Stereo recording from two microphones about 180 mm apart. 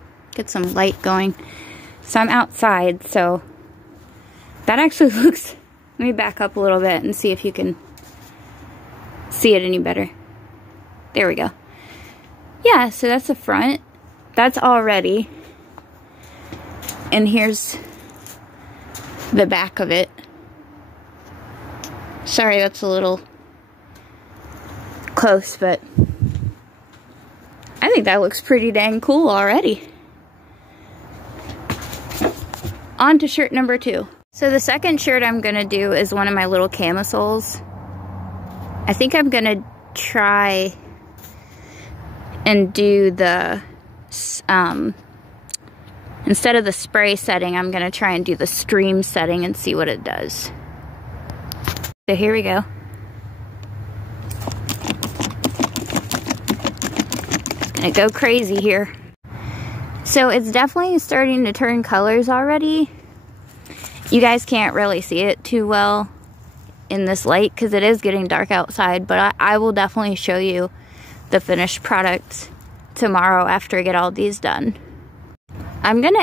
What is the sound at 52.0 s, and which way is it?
Speech, 10° right (ahead or behind).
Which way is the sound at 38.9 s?
10° left (ahead or behind).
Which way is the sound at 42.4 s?
5° right (ahead or behind).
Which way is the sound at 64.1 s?
5° left (ahead or behind).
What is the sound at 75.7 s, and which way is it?
Speech, 5° left (ahead or behind).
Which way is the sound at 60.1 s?
10° left (ahead or behind).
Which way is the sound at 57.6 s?
10° right (ahead or behind).